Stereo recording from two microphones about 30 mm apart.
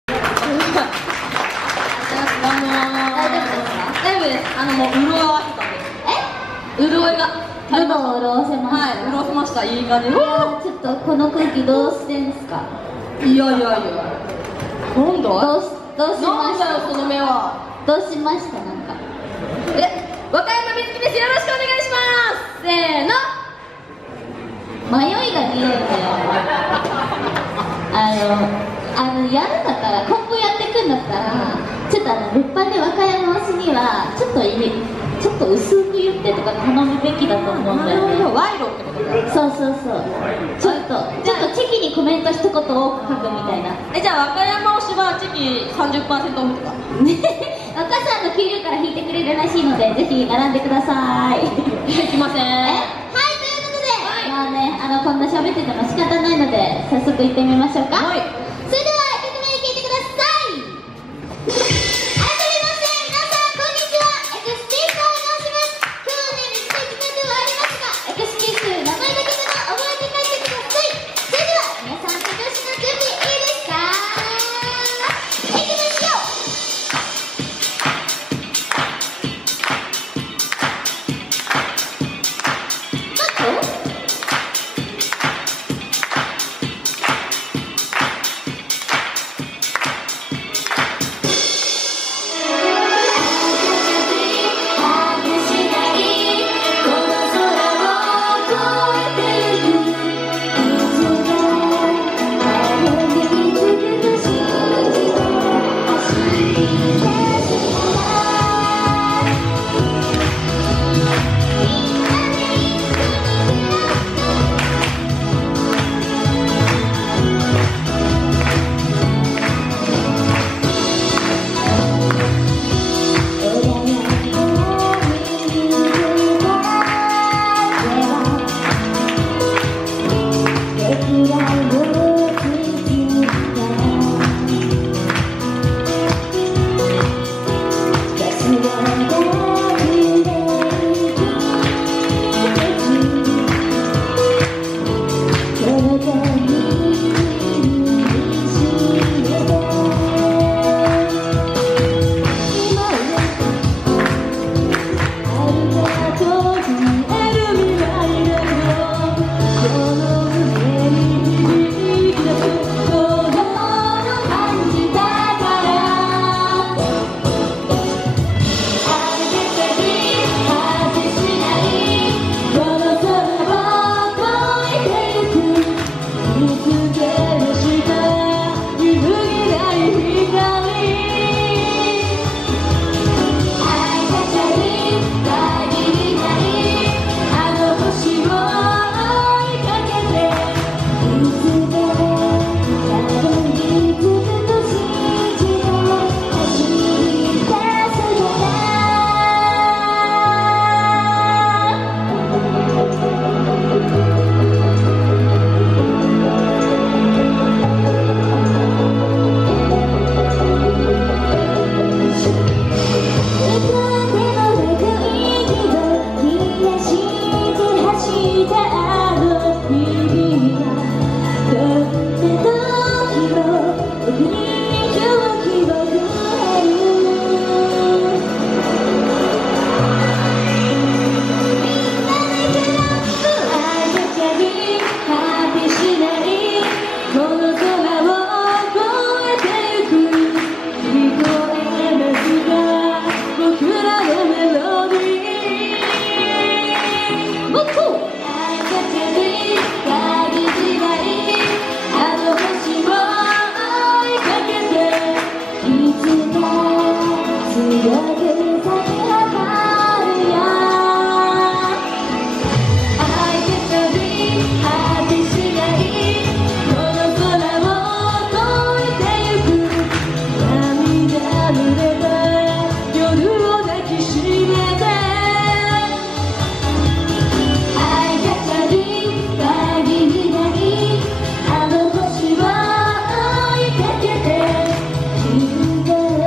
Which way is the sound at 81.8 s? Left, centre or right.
Left.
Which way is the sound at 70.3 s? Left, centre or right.
Left.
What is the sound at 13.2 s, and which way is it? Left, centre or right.
A woman's voice, left.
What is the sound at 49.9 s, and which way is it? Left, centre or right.
A woman's voice, left.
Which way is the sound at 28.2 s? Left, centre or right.
Centre.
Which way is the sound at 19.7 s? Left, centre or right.
Left.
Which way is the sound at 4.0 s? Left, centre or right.
Centre.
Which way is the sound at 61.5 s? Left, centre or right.
Left.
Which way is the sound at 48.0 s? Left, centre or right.
Left.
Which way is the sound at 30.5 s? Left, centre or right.
Left.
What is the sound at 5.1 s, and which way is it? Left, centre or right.
A woman's voice, left.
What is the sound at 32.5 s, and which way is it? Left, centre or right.
A child's voice, left.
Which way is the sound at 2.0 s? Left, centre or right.
Centre.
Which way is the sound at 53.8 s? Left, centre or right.
Left.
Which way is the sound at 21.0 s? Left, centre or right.
Left.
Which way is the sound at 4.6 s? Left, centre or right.
Centre.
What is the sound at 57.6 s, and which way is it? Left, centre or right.
A woman's voice, left.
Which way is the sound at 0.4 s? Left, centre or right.
Centre.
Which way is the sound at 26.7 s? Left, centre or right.
Left.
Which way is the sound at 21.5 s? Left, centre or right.
Centre.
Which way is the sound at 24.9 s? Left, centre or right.
Left.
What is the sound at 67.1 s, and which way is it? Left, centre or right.
Music, left.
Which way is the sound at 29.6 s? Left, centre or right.
Left.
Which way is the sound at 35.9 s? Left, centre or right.
Left.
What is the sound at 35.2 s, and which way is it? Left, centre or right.
Chuckle, left.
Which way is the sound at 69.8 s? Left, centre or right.
Left.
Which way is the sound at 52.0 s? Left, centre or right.
Centre.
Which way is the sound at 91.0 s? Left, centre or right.
Left.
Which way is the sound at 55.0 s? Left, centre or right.
Left.